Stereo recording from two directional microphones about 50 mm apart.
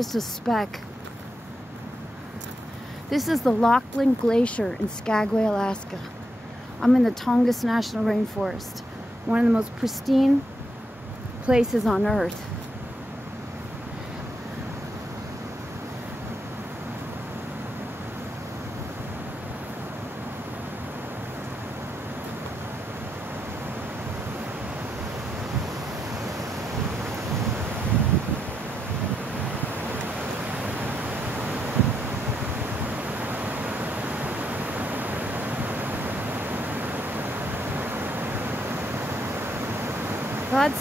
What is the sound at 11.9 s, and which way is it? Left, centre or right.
Speech, centre.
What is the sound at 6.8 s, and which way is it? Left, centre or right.
Speech, centre.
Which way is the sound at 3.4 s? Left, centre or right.
Centre.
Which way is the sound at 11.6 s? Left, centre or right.
Centre.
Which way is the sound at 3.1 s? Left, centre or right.
Centre.